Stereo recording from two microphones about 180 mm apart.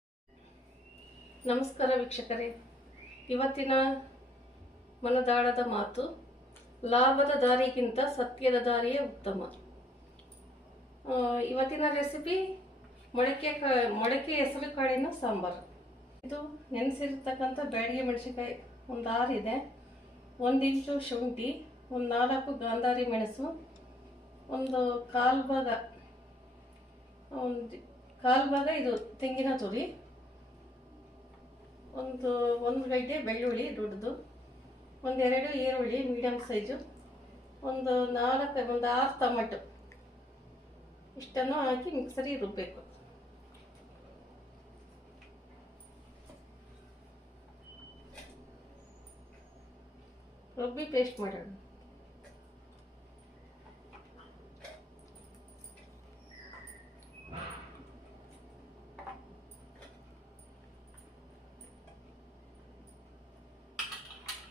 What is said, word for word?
ನಮಸ್ಕಾರ ವೀಕ್ಷಕರೇ, ಇವತ್ತಿನ ಮನದಾಳದ ಮಾತು, ಲಾಭದ ದಾರಿಗಿಂತ ಸತ್ಯದ ದಾರಿಯೇ ಉತ್ತಮ. ಇವತ್ತಿನ ರೆಸಿಪಿ ಮೊಳಕೆ ಮೊಳಕೆ ಹೆಸರು ಕಾಳಿನ ಸಾಂಬಾರು. ಇದು ನೆನೆಸಿರ್ತಕ್ಕಂಥ ಬ್ಯಾಡಿಗೆ ಮೆಣಸಿನಕಾಯಿ ಒಂದು ಆರು ಇದೆ, ಒಂದು ಇಂಚು ಶುಂಠಿ, ಒಂದು ನಾಲ್ಕು ಗಾಂಧಾರಿ ಮೆಣಸು, ಒಂದು ಕಾಲು ಭಾಗ ಒಂದು ಕಾಲು ಭಾಗ ಇದು ತೆಂಗಿನ ತುರಿ, ಒಂದು ಒಂದು ಗಡ್ಡೆ ಬೆಳ್ಳುಳ್ಳಿ ದೊಡ್ಡದು, ಒಂದೆರಡು ಈರುಳ್ಳಿ ಮೀಡಿಯಮ್ ಸೈಜು, ಒಂದು ನಾಲ್ಕು ಒಂದು ಆರು ಟೊಮೆಟೊ, ಇಷ್ಟನ್ನು ಹಾಕಿ ಮಿಕ್ಸರಿಗೆ ರುಬ್ಬಬೇಕು. ರುಬ್ಬಿ ಪೇಸ್ಟ್ ಮಾಡೋಣ.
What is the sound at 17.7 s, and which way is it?
A woman's voice, 30° left (ahead or behind).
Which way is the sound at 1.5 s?
35° left (ahead or behind).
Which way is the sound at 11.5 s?
35° left (ahead or behind).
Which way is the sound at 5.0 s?
35° left (ahead or behind).